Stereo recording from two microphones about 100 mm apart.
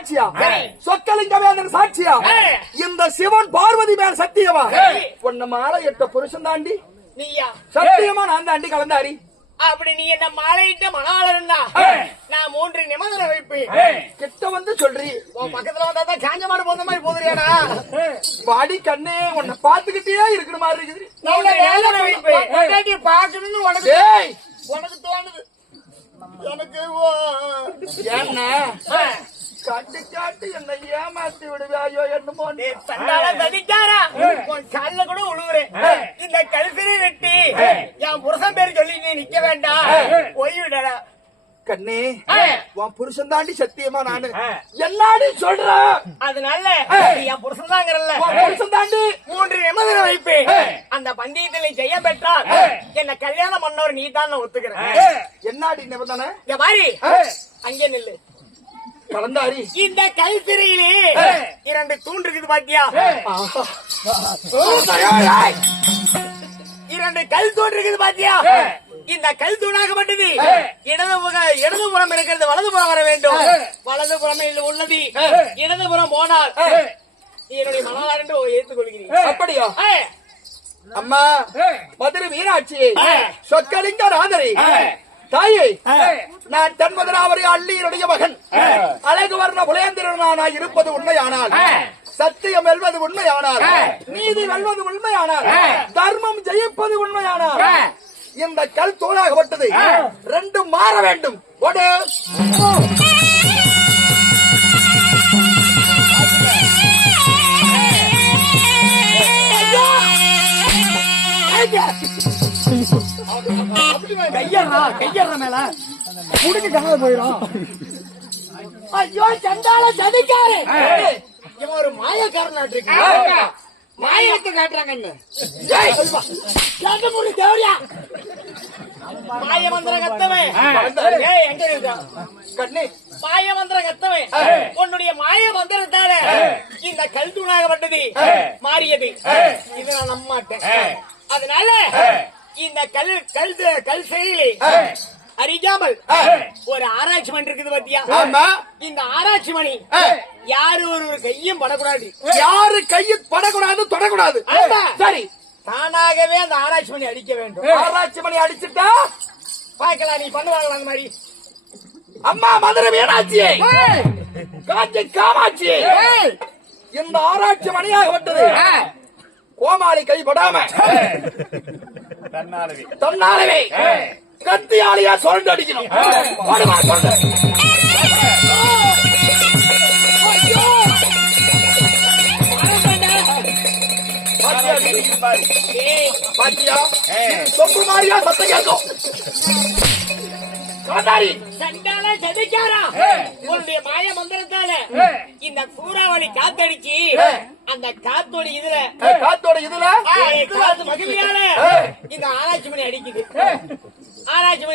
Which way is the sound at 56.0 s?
15° right (ahead or behind).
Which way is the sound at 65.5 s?
30° right (ahead or behind).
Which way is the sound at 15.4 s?
35° left (ahead or behind).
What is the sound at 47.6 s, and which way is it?
A man's voice, 20° left (ahead or behind).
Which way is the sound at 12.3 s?
50° left (ahead or behind).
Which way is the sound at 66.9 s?
30° left (ahead or behind).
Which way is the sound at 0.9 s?
30° right (ahead or behind).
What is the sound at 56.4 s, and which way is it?
A man's voice, 30° left (ahead or behind).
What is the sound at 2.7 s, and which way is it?
A man's voice, 30° right (ahead or behind).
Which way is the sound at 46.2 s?
20° left (ahead or behind).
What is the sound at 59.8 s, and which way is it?
A man's voice, 55° left (ahead or behind).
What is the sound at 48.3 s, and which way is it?
Speech, 15° right (ahead or behind).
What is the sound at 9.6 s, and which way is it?
A woman's voice, 50° left (ahead or behind).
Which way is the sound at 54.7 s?
30° right (ahead or behind).